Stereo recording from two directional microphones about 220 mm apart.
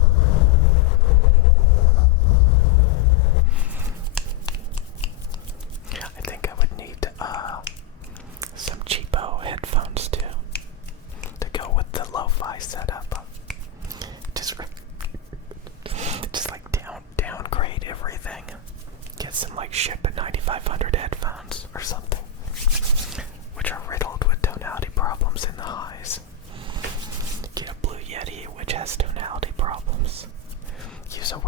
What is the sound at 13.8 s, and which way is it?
Whispering, 15° right (ahead or behind).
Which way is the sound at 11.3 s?
20° left (ahead or behind).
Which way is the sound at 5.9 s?
5° left (ahead or behind).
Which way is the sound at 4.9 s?
25° left (ahead or behind).